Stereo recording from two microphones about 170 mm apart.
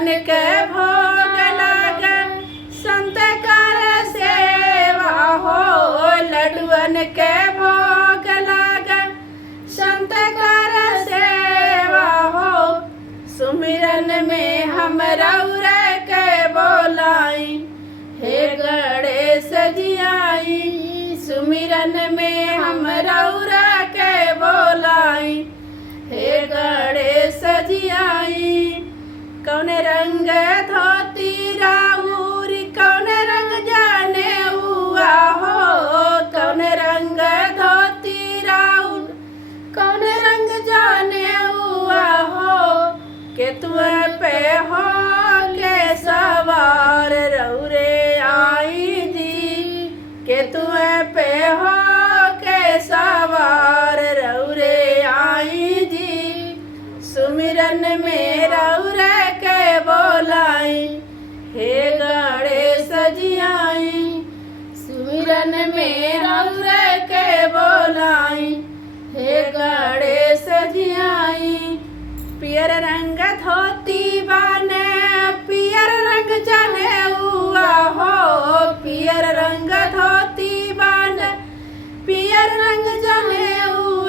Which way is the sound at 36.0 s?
10° left (ahead or behind).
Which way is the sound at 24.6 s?
10° left (ahead or behind).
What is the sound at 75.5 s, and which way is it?
Child singing, 10° left (ahead or behind).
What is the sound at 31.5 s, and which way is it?
Music, 15° left (ahead or behind).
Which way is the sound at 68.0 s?
10° left (ahead or behind).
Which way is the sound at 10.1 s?
10° left (ahead or behind).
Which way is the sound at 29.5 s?
10° left (ahead or behind).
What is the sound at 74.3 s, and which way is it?
Female singing, 10° left (ahead or behind).